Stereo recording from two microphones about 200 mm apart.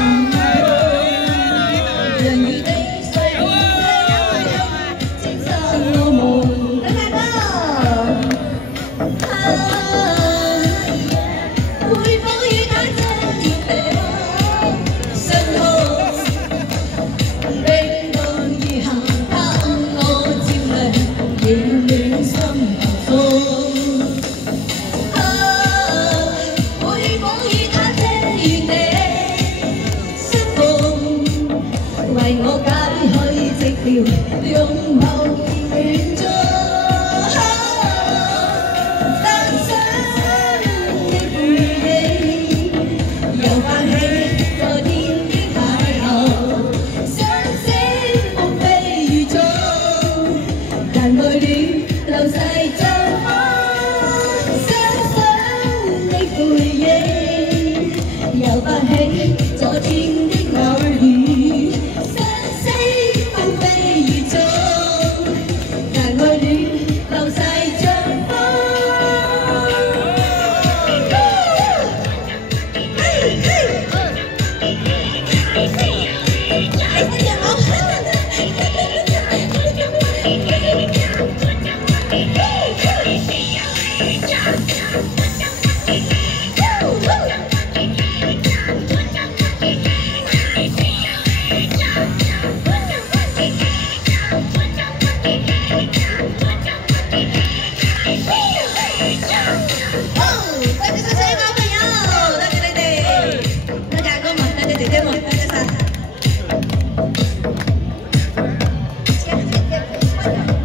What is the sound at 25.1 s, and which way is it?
Music, 25° left (ahead or behind).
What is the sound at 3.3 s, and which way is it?
Music, 55° left (ahead or behind).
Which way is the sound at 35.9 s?
35° left (ahead or behind).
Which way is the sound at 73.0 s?
40° left (ahead or behind).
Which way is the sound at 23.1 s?
25° left (ahead or behind).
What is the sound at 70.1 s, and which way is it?
Music, 40° left (ahead or behind).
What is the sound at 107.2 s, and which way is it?
Music, 15° left (ahead or behind).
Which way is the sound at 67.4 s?
35° left (ahead or behind).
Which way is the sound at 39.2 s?
35° left (ahead or behind).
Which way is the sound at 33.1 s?
35° left (ahead or behind).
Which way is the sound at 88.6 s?
50° left (ahead or behind).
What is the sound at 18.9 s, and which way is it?
Music, 25° left (ahead or behind).